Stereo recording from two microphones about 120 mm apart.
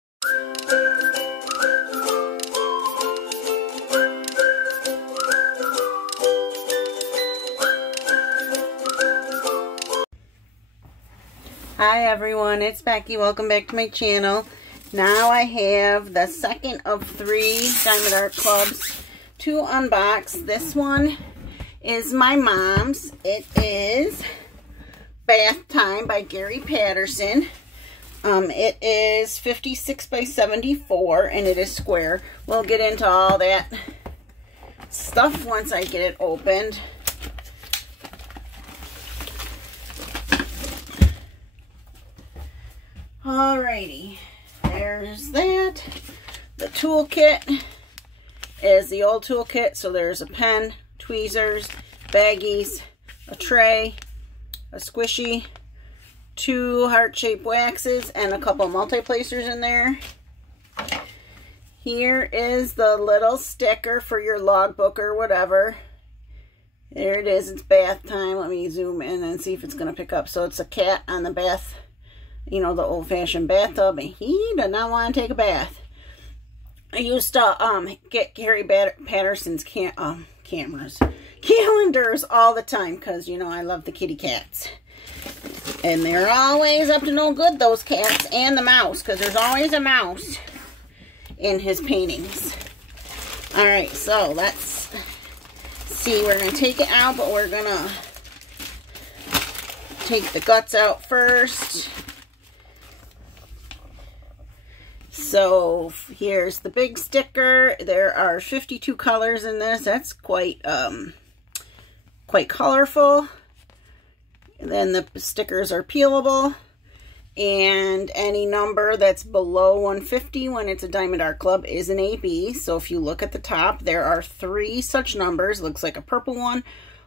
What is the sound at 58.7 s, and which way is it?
Speech, 35° left (ahead or behind).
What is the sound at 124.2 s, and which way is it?
Speech, 45° left (ahead or behind).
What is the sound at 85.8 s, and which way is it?
Speech, 50° left (ahead or behind).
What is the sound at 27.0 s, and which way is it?
A woman's voice, 50° left (ahead or behind).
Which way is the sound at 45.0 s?
55° left (ahead or behind).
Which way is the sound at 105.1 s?
50° left (ahead or behind).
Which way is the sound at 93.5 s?
45° left (ahead or behind).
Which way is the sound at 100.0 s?
40° left (ahead or behind).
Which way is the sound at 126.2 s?
50° left (ahead or behind).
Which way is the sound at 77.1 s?
45° left (ahead or behind).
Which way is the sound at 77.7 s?
55° left (ahead or behind).